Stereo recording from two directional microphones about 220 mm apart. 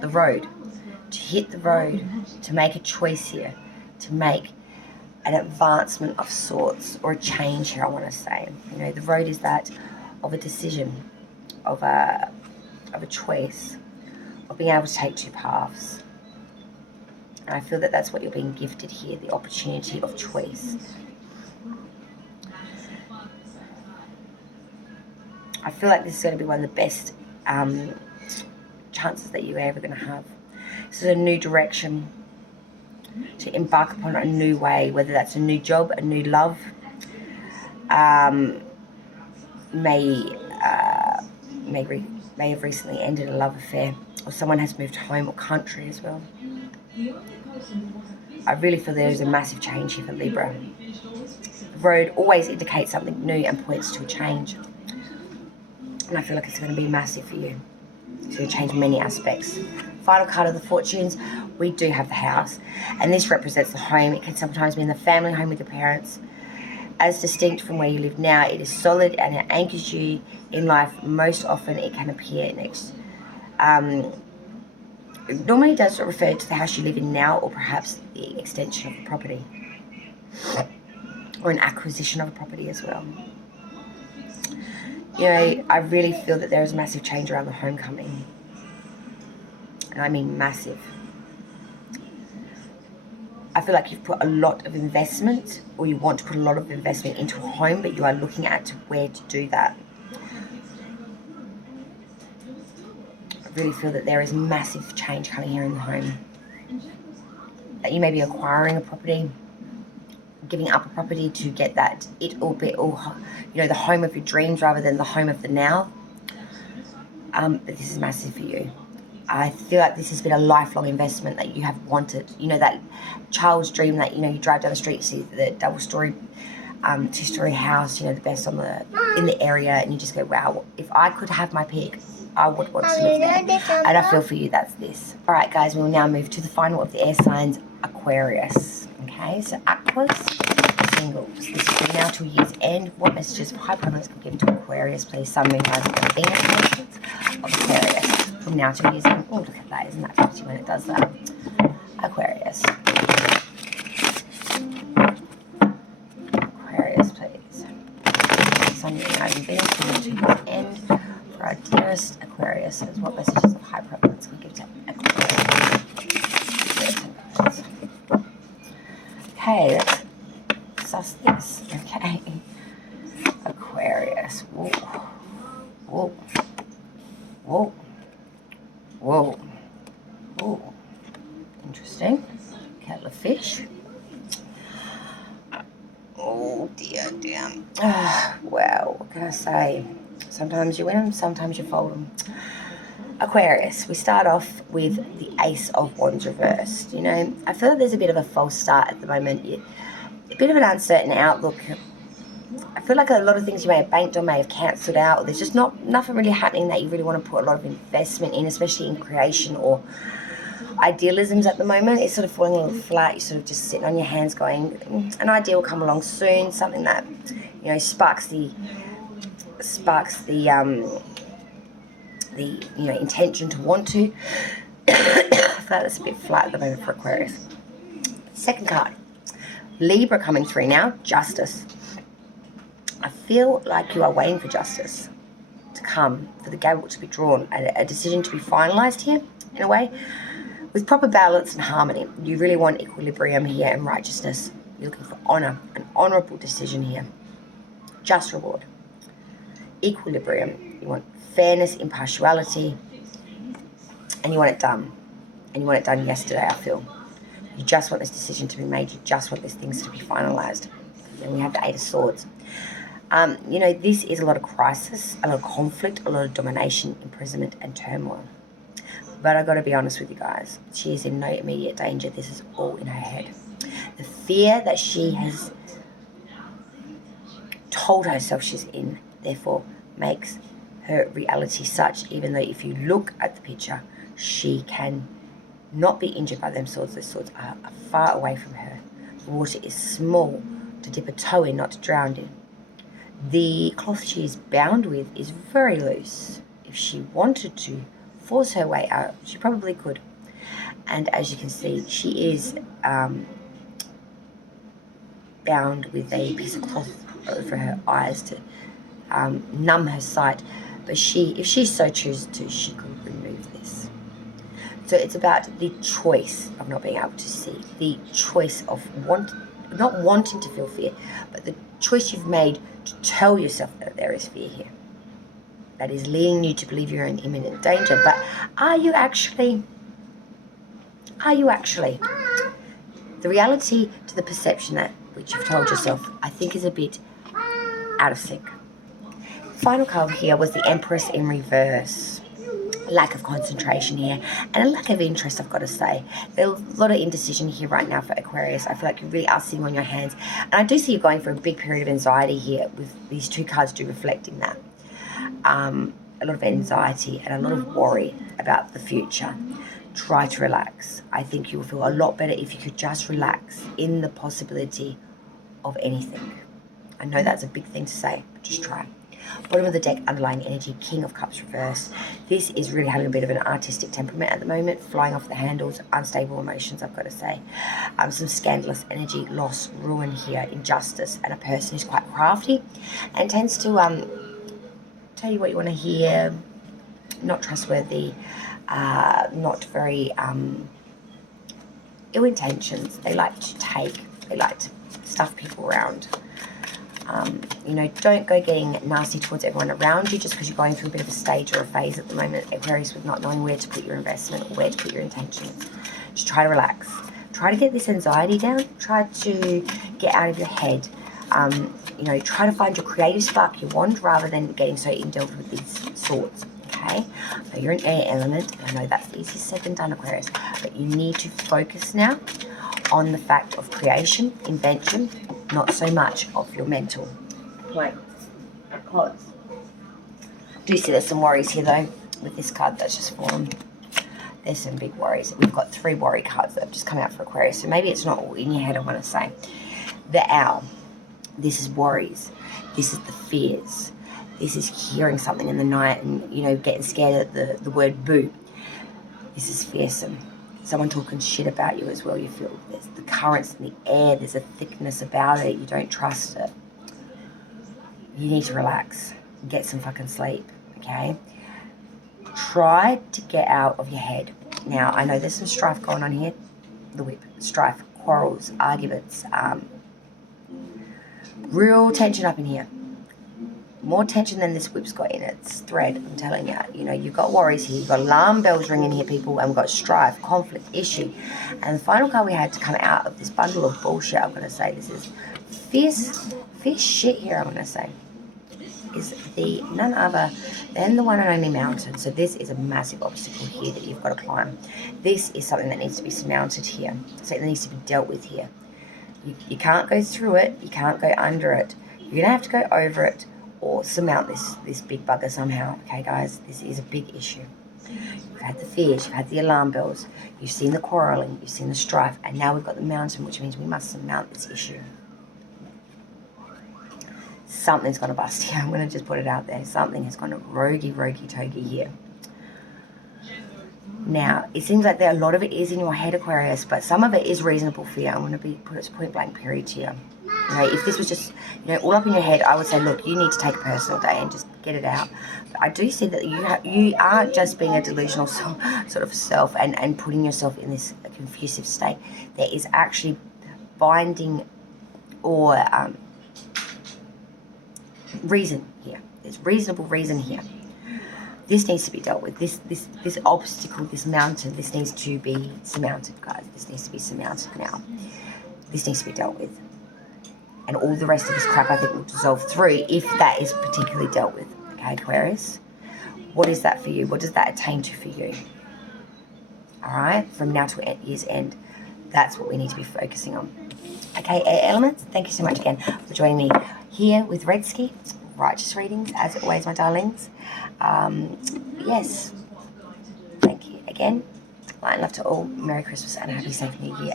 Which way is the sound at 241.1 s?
10° right (ahead or behind).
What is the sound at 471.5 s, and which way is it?
Speech, 15° right (ahead or behind).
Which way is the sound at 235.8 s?
10° right (ahead or behind).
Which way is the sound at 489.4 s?
20° right (ahead or behind).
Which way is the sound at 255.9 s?
15° right (ahead or behind).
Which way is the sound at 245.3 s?
10° right (ahead or behind).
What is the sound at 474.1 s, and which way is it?
Speech, 15° right (ahead or behind).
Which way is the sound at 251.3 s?
15° right (ahead or behind).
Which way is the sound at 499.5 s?
15° right (ahead or behind).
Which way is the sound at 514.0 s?
15° right (ahead or behind).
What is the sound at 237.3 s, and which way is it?
Speech, 10° right (ahead or behind).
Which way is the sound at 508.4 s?
15° right (ahead or behind).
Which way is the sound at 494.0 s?
15° right (ahead or behind).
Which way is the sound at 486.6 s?
40° right (ahead or behind).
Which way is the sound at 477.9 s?
15° right (ahead or behind).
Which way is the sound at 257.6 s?
15° right (ahead or behind).